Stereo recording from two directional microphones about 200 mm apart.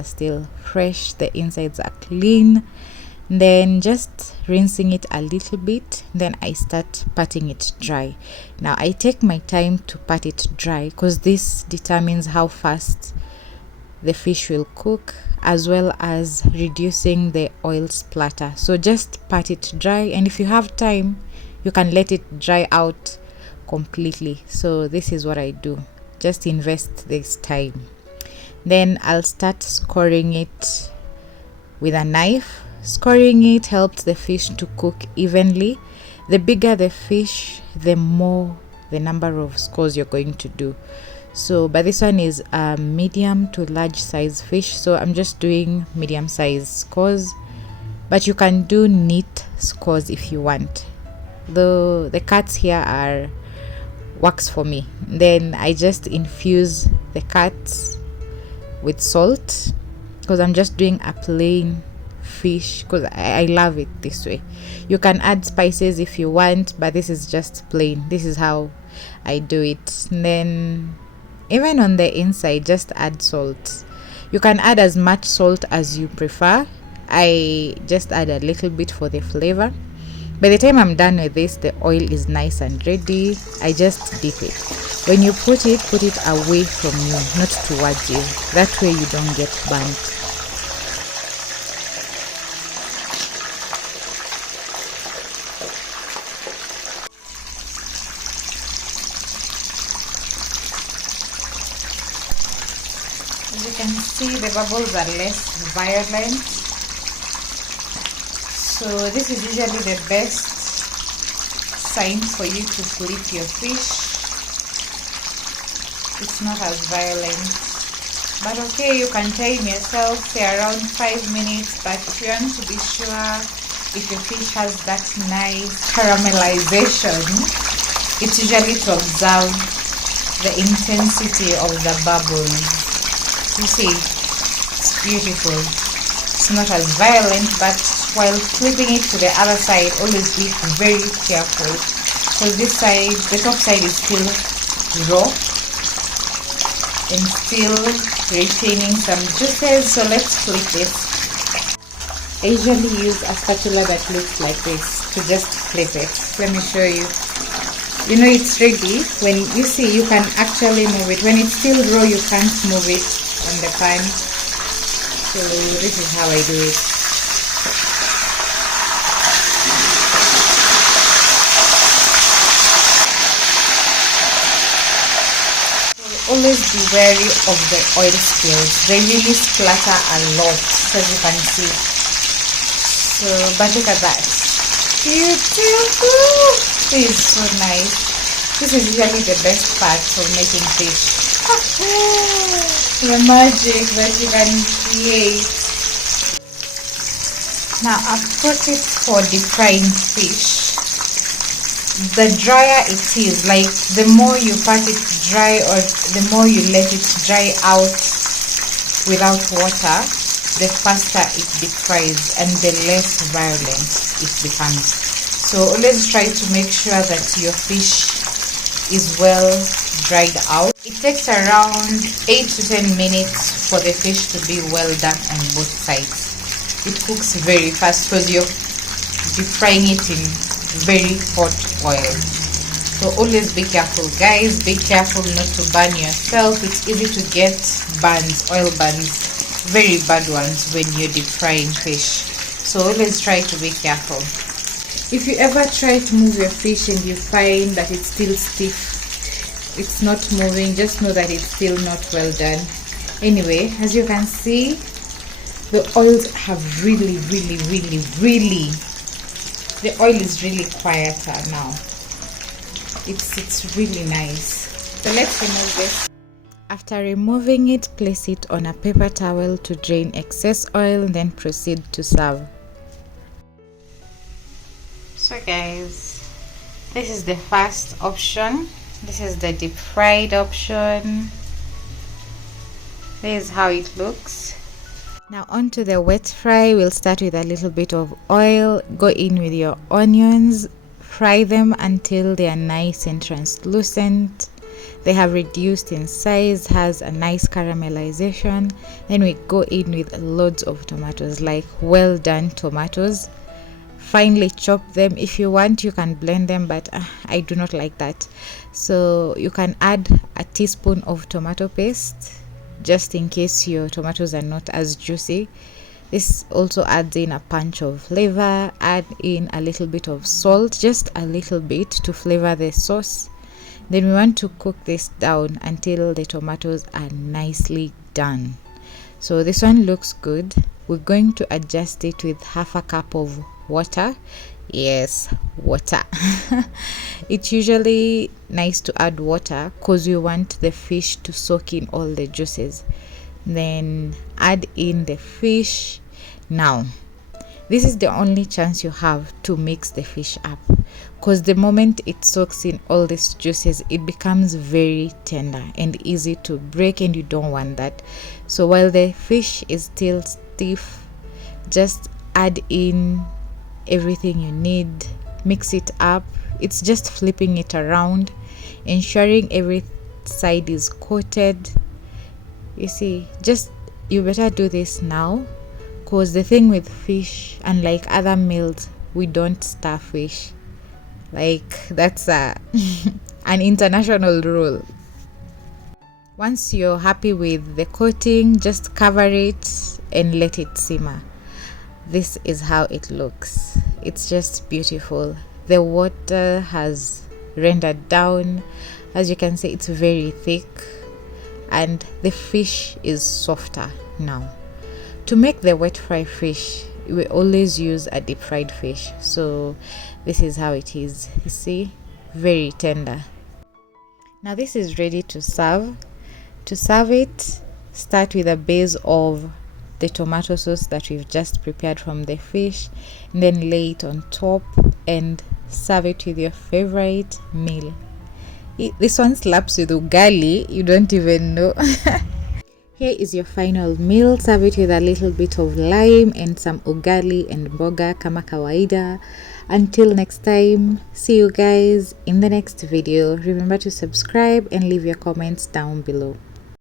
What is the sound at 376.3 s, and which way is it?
Speech, 45° left (ahead or behind).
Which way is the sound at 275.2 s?
5° right (ahead or behind).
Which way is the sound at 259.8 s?
35° left (ahead or behind).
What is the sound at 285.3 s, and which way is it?
A woman's voice, 50° left (ahead or behind).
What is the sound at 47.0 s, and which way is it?
Speech, 35° left (ahead or behind).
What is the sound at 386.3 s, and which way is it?
Speech, 50° left (ahead or behind).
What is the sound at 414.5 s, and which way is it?
Speech, 40° left (ahead or behind).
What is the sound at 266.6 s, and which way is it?
A woman's voice, 45° left (ahead or behind).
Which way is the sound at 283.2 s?
10° right (ahead or behind).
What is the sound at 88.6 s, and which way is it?
Speech, 40° left (ahead or behind).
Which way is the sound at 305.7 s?
50° left (ahead or behind).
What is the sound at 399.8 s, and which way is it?
Speech, 40° left (ahead or behind).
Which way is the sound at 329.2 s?
45° left (ahead or behind).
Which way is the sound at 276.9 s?
Centre (ahead or behind).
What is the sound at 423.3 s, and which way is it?
A woman's voice, 35° left (ahead or behind).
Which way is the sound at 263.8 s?
40° left (ahead or behind).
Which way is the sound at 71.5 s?
40° left (ahead or behind).